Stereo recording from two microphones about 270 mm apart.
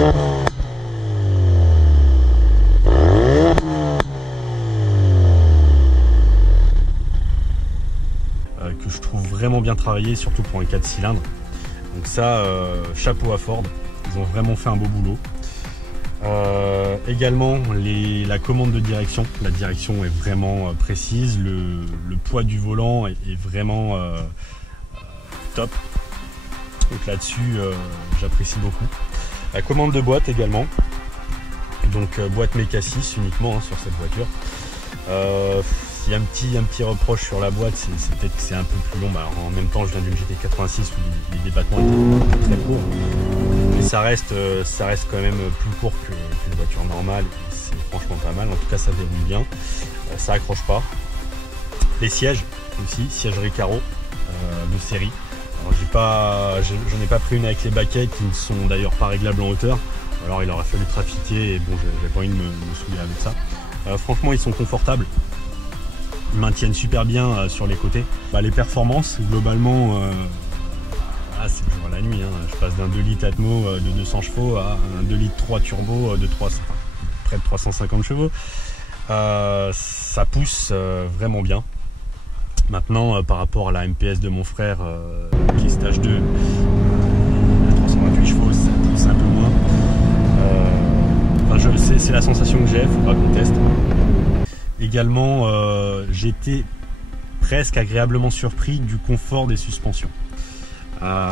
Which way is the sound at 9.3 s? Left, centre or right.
Centre.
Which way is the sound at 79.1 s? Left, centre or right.
Centre.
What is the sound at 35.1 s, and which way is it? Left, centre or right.
Speech, centre.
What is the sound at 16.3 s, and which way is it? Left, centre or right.
Mantra, centre.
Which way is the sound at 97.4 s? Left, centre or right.
Centre.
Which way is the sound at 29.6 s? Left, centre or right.
Centre.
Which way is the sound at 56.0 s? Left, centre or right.
Centre.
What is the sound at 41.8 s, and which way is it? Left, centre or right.
Speech, centre.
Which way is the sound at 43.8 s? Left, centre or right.
Centre.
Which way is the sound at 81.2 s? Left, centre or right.
Centre.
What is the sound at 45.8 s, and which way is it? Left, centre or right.
Speech, right.